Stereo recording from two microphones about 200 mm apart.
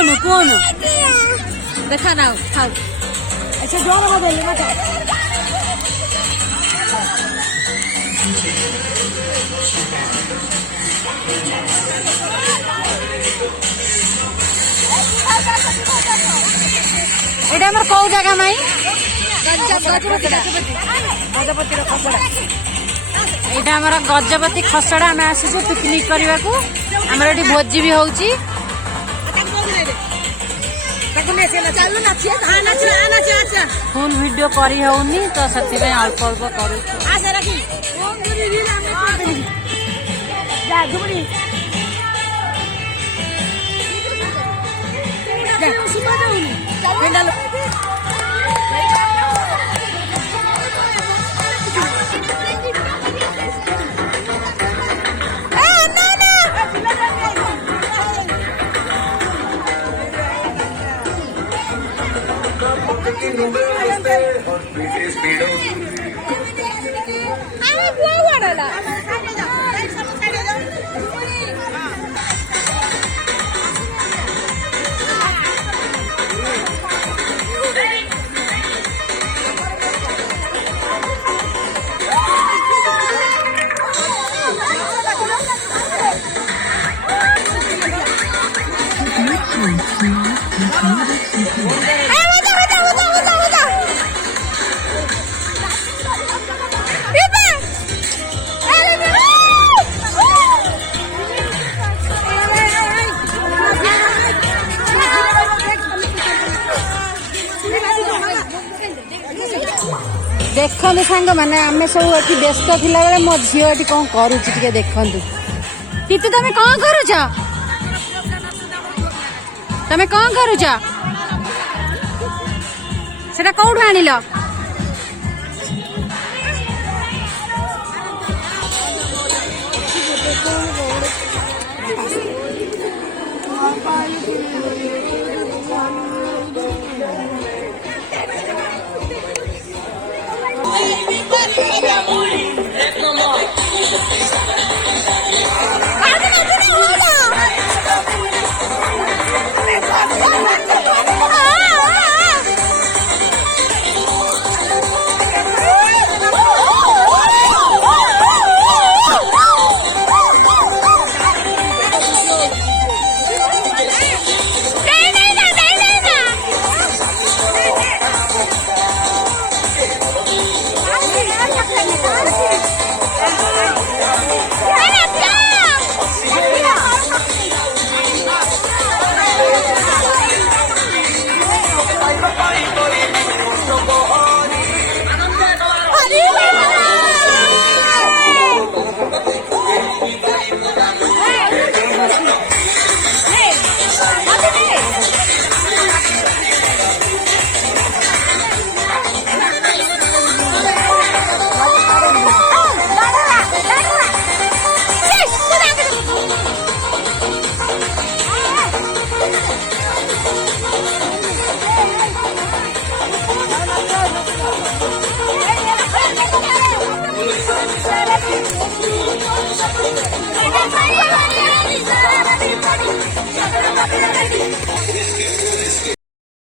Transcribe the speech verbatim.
कौन देखा ना खाओ अच्छा जोर बदल ले मत एटा हमर कौ जगह माई गजपति रो खसड़ा एटा हमर गजपति खसड़ा हम आसी पिकनिक करबा को हमर एटी भोजी भी होउची फुल वीडियो करी होनी तो सती में अल्प अल्प करू देखते सांग मैंने आम सब ये व्यस्त थिला बेले मो झी ये कौन करुच्ची देखु तीतु तुम कौन करुच तुम कौन करुच से कौटू आनिल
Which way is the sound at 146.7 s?
15° left (ahead or behind).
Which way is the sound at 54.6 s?
55° right (ahead or behind).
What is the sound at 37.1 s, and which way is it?
Music, 60° right (ahead or behind).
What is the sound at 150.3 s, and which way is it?
Chatter, 10° left (ahead or behind).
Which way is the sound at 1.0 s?
20° left (ahead or behind).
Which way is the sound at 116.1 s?
10° left (ahead or behind).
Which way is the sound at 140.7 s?
20° right (ahead or behind).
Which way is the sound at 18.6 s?
45° right (ahead or behind).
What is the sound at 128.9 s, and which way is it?
Music, 25° right (ahead or behind).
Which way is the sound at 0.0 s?
20° right (ahead or behind).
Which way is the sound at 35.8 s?
Centre (ahead or behind).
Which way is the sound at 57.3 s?
60° right (ahead or behind).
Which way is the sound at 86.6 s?
60° right (ahead or behind).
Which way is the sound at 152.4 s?
55° right (ahead or behind).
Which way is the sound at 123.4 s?
10° right (ahead or behind).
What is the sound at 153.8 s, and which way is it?
Music, 30° right (ahead or behind).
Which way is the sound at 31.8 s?
55° right (ahead or behind).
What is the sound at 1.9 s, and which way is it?
Speech, 50° right (ahead or behind).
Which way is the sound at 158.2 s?
10° right (ahead or behind).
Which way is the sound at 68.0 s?
25° right (ahead or behind).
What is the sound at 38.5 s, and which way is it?
Speech, 55° right (ahead or behind).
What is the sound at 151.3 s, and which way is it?
Music, 10° left (ahead or behind).